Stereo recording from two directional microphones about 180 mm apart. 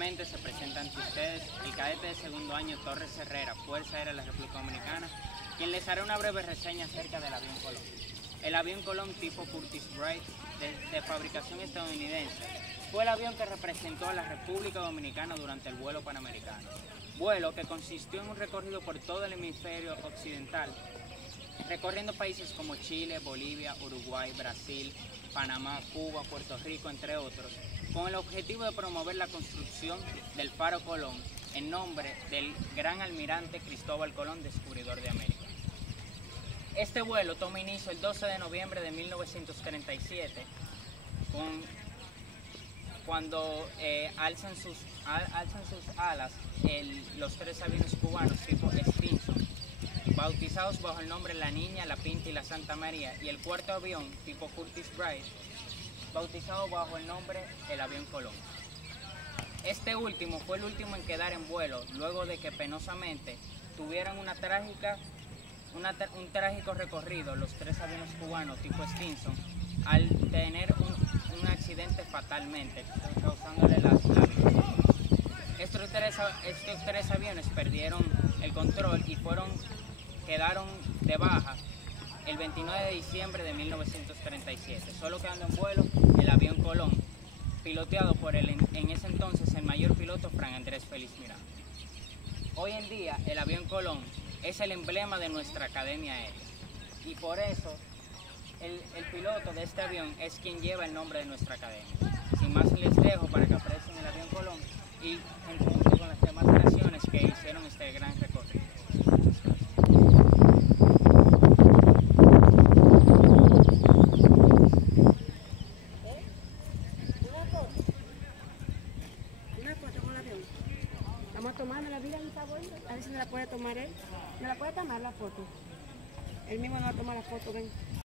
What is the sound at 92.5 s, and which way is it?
Speech, 15° right (ahead or behind).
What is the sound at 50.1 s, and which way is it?
Speech, 15° right (ahead or behind).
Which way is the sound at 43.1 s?
20° right (ahead or behind).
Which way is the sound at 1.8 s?
10° right (ahead or behind).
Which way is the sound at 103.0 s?
15° right (ahead or behind).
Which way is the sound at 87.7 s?
15° right (ahead or behind).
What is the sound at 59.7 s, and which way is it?
Speech, 15° right (ahead or behind).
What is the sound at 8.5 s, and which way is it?
Speech, 15° right (ahead or behind).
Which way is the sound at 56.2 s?
15° right (ahead or behind).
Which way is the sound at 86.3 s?
15° right (ahead or behind).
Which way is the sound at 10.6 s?
10° right (ahead or behind).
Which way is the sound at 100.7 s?
15° right (ahead or behind).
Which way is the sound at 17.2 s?
15° right (ahead or behind).